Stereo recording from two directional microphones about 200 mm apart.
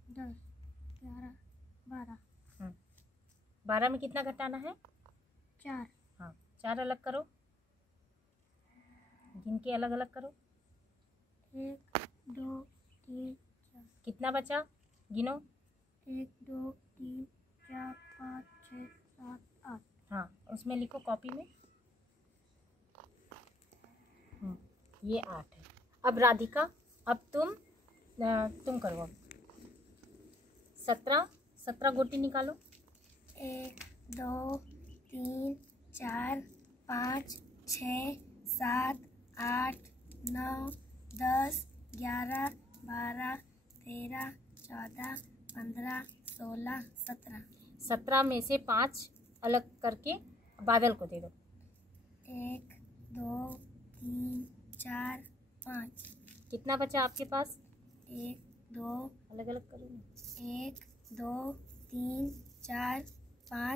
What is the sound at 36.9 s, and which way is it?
A woman's voice, 15° left (ahead or behind).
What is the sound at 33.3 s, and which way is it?
Typing, 15° left (ahead or behind).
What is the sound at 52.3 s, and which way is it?
Female singing, 10° left (ahead or behind).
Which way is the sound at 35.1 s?
10° left (ahead or behind).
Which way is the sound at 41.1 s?
10° left (ahead or behind).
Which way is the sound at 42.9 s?
15° left (ahead or behind).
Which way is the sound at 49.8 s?
15° right (ahead or behind).